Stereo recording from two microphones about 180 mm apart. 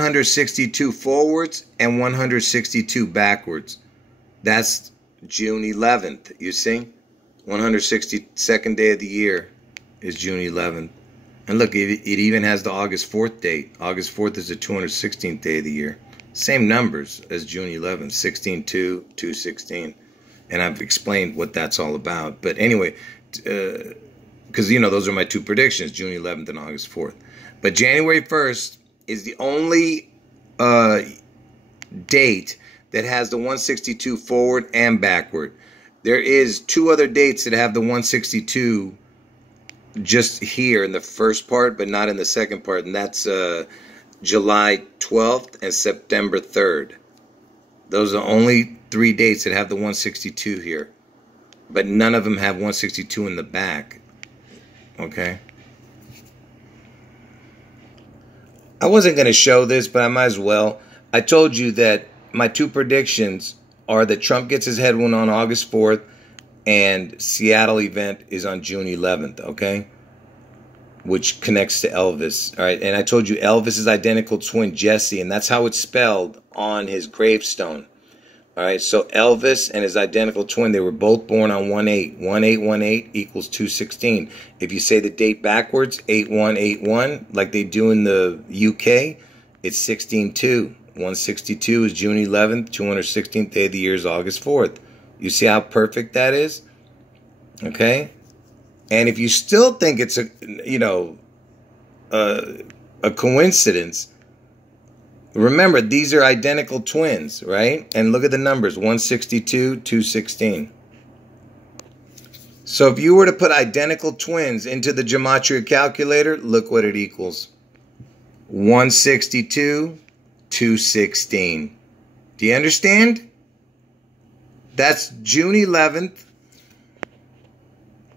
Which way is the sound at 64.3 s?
5° right (ahead or behind).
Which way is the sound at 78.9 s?
Centre (ahead or behind).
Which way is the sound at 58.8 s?
Centre (ahead or behind).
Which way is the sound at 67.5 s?
5° left (ahead or behind).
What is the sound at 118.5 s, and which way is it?
Speech, centre (ahead or behind).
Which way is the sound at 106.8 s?
Centre (ahead or behind).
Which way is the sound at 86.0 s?
5° left (ahead or behind).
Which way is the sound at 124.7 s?
Centre (ahead or behind).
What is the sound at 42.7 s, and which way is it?
Speech, centre (ahead or behind).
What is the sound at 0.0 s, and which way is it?
A man's voice, centre (ahead or behind).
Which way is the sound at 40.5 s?
Centre (ahead or behind).